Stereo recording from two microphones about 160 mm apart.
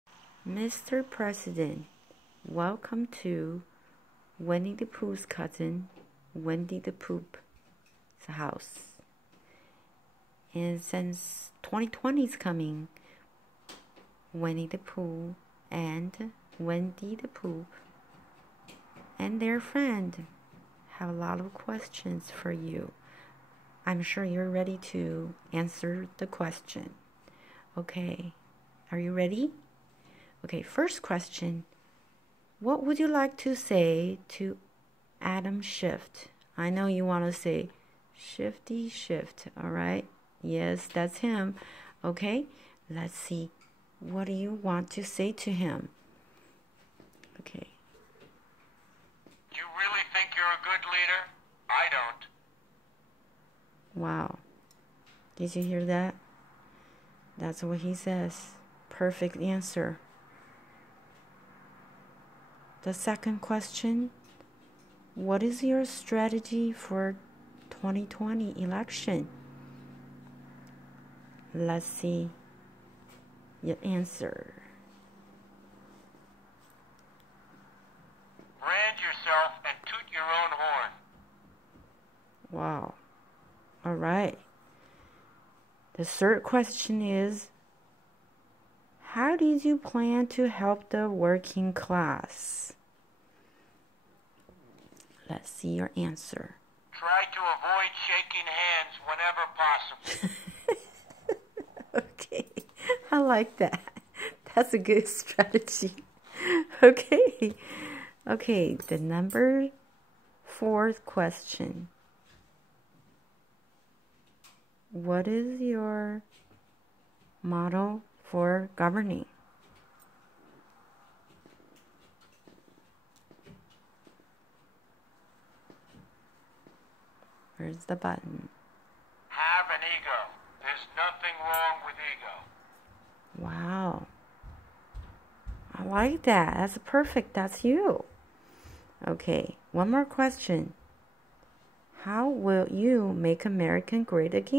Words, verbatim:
Mister President, welcome to Winnie the Pooh's cousin, Wendy the Poop's house. And since twenty twenty is coming, Winnie the Pooh and Wendy the Poop and their friend have a lot of questions for you. I'm sure you're ready to answer the question. Okay, are you ready? Okay, first question. What would you like to say to Adam Schiff? I know you want to say Shifty Shift, all right? Yes, that's him. Okay, let's see. What do you want to say to him? Okay. You really think you're a good leader? I don't. Wow. Did you hear that? That's what he says. Perfect answer. The second question, what is your strategy for twenty twenty election? Let's see your answer. Brand yourself and toot your own horn. Wow. All right. The third question is, how did you plan to help the working class? Let's see your answer. Try to avoid shaking hands whenever possible. Okay, I like that. That's a good strategy. Okay, okay, the number fourth question. What is your motto for governing? Where's the button? Have an ego. There's nothing wrong with ego. Wow. I like that. That's perfect. That's you. Okay, one more question. How will you make America great again?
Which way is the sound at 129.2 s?
10° left (ahead or behind).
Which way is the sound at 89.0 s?
10° right (ahead or behind).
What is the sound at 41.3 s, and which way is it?
Speech, 5° right (ahead or behind).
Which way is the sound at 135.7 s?
10° right (ahead or behind).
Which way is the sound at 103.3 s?
20° right (ahead or behind).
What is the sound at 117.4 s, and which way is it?
Speech, 10° right (ahead or behind).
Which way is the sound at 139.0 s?
15° right (ahead or behind).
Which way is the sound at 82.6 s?
5° right (ahead or behind).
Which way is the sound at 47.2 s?
5° left (ahead or behind).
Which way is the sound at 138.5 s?
Centre (ahead or behind).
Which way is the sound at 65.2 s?
Centre (ahead or behind).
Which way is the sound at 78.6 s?
10° left (ahead or behind).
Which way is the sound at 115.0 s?
10° right (ahead or behind).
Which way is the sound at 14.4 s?
10° right (ahead or behind).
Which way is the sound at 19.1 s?
10° right (ahead or behind).